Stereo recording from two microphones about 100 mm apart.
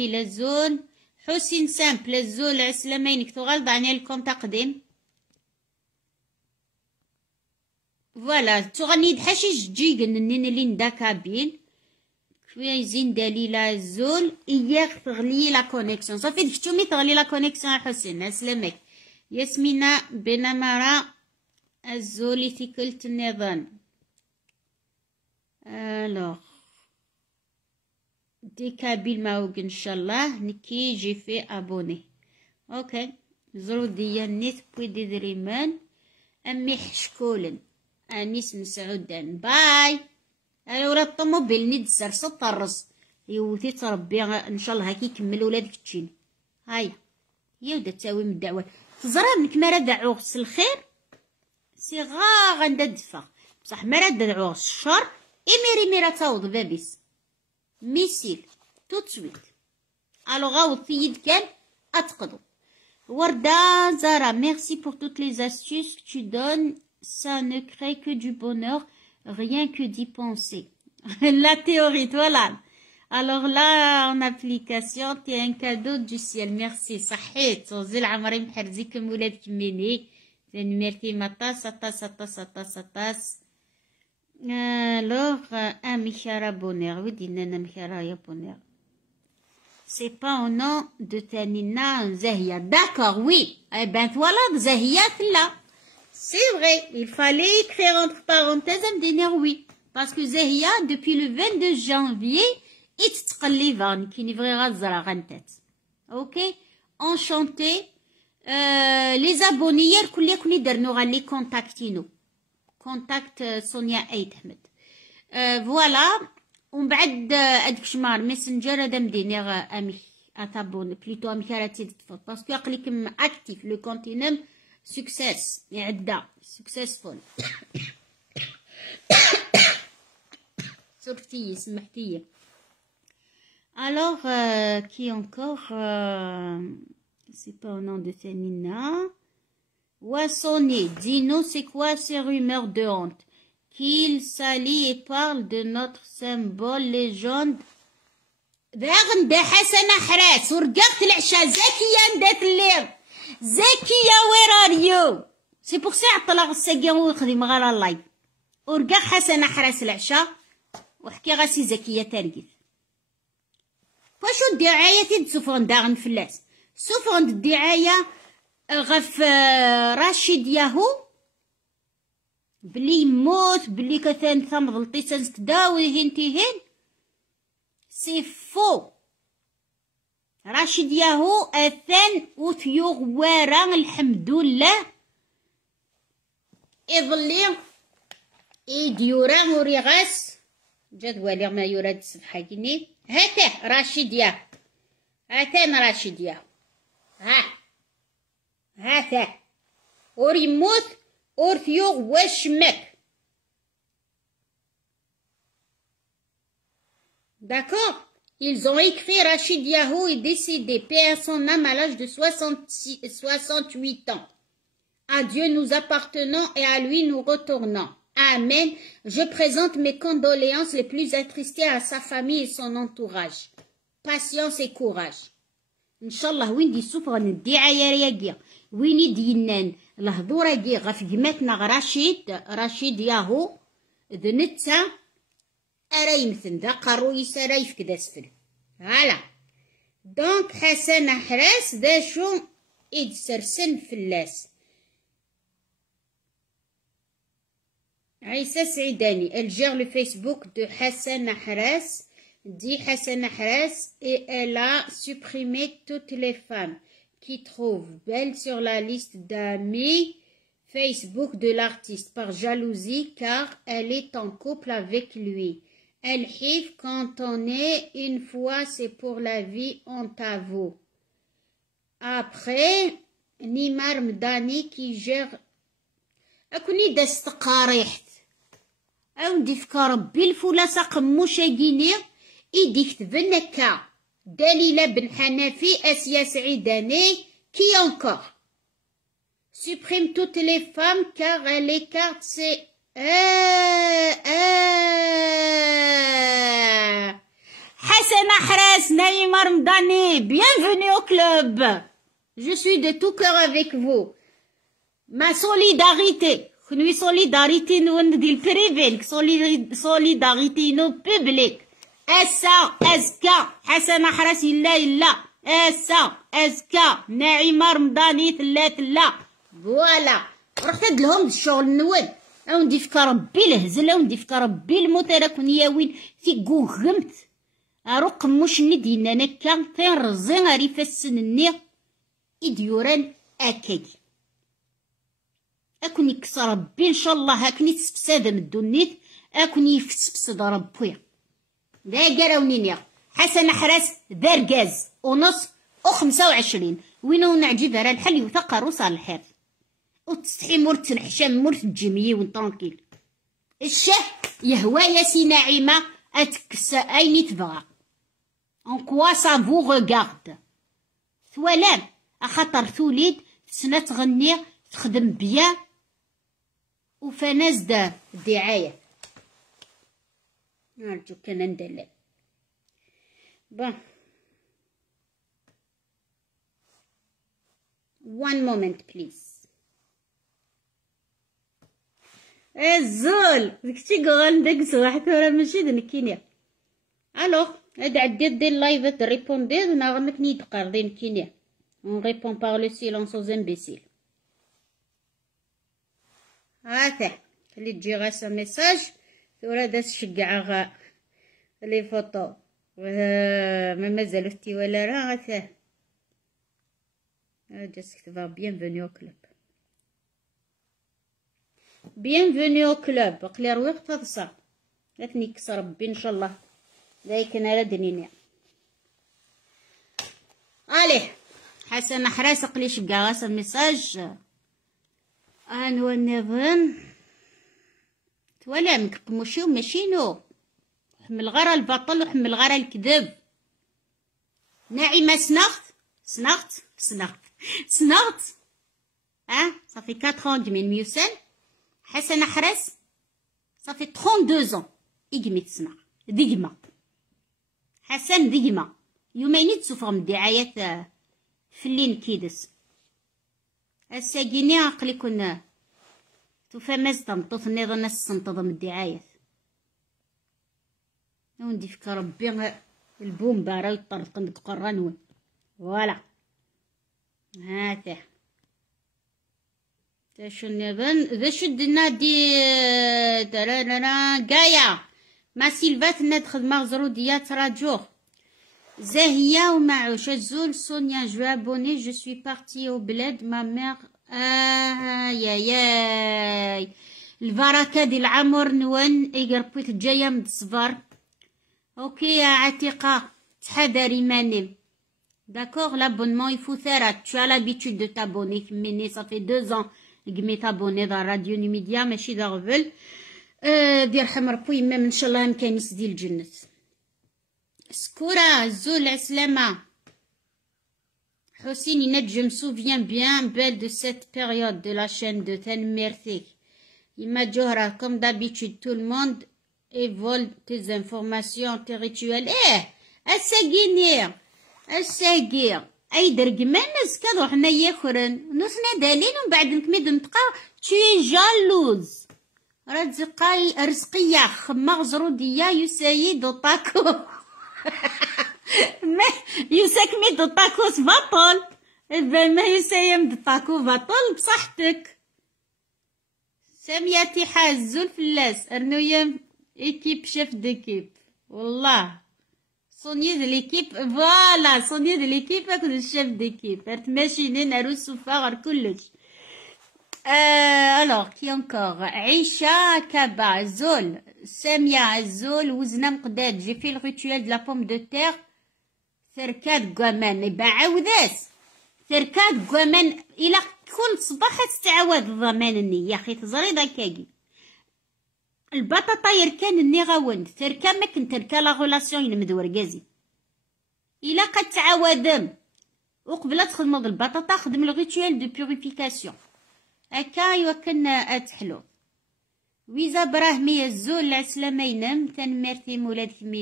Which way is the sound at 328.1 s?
20° right (ahead or behind).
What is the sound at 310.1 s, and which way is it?
Speech, 20° right (ahead or behind).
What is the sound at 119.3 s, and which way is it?
A woman's voice, 25° right (ahead or behind).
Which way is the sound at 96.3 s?
30° right (ahead or behind).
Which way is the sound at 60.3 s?
15° right (ahead or behind).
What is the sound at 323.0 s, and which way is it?
Speech, 15° right (ahead or behind).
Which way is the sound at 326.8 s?
15° right (ahead or behind).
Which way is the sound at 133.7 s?
20° right (ahead or behind).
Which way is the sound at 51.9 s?
20° right (ahead or behind).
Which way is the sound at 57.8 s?
25° right (ahead or behind).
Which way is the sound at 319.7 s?
25° right (ahead or behind).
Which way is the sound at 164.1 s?
30° right (ahead or behind).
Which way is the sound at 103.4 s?
20° right (ahead or behind).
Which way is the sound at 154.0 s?
15° right (ahead or behind).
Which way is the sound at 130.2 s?
35° right (ahead or behind).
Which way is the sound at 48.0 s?
20° right (ahead or behind).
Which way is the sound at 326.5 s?
5° right (ahead or behind).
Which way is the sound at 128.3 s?
30° right (ahead or behind).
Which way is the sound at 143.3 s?
25° right (ahead or behind).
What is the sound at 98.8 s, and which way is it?
A woman's voice, 40° right (ahead or behind).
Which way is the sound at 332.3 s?
30° right (ahead or behind).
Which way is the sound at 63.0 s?
15° right (ahead or behind).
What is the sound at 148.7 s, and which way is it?
A woman's voice, 30° right (ahead or behind).